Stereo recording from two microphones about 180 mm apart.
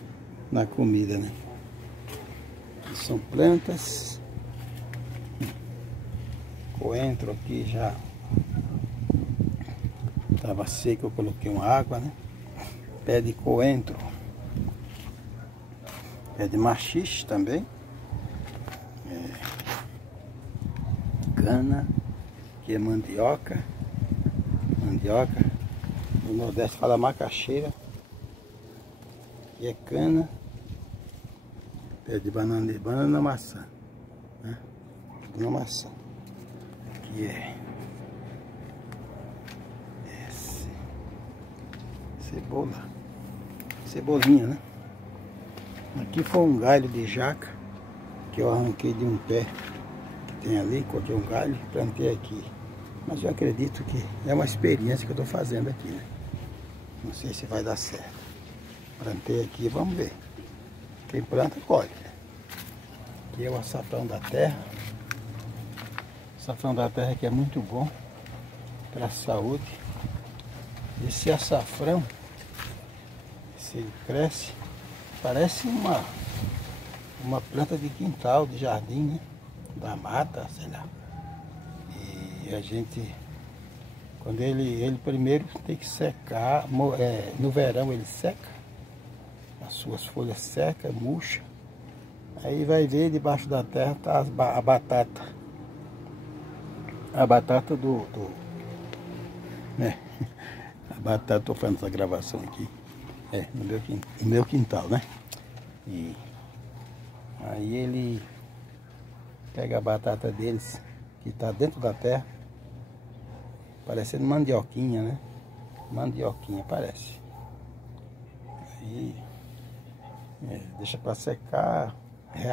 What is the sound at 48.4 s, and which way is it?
Speech, 25° right (ahead or behind).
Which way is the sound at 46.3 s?
10° right (ahead or behind).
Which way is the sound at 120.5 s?
15° right (ahead or behind).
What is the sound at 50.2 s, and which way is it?
Speech, 15° right (ahead or behind).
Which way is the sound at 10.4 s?
5° right (ahead or behind).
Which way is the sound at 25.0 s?
10° right (ahead or behind).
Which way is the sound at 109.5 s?
10° right (ahead or behind).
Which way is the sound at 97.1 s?
10° right (ahead or behind).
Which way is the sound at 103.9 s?
10° right (ahead or behind).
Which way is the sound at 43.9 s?
Centre (ahead or behind).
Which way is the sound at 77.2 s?
5° right (ahead or behind).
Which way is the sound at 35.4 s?
20° right (ahead or behind).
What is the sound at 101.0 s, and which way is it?
Speech, 15° right (ahead or behind).